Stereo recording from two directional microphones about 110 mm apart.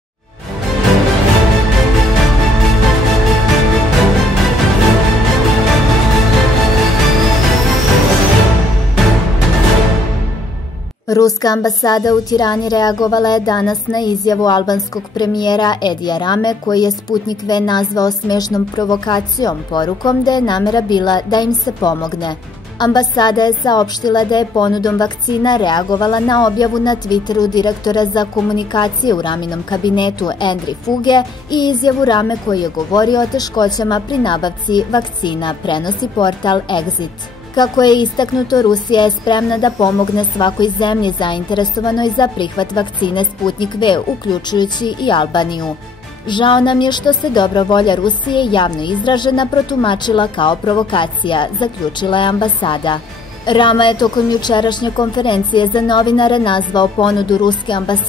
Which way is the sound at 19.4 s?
40° left (ahead or behind).